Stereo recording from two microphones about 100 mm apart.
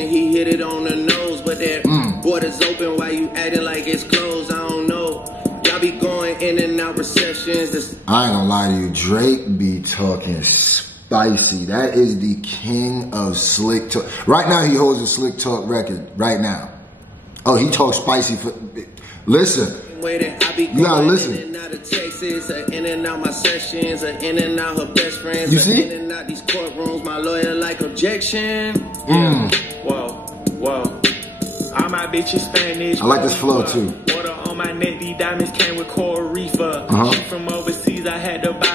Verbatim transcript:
He hit it on the nose, but that mm. border's open while you acting like it's closed. I don't know. Y'all be going in and out recessions. This I ain't gonna lie to you. Drake be talking spicy. That is the king of slick talk. Right now, he holds a slick talk record. Right now. Oh, he talks spicy. For, listen. You gotta listen. In and out of Texas, in and out my sessions, in and out her best friends. You see? In and out these courtrooms, my lawyer like objection. Mm. Whoa, whoa. All my bitches Spanish. I like this flow too. Water on my neck, these diamonds came with coral reefer. Uh-huh. She from overseas, I had to buy.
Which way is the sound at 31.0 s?
15° left (ahead or behind).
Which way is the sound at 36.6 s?
15° left (ahead or behind).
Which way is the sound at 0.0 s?
15° left (ahead or behind).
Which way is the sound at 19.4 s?
15° left (ahead or behind).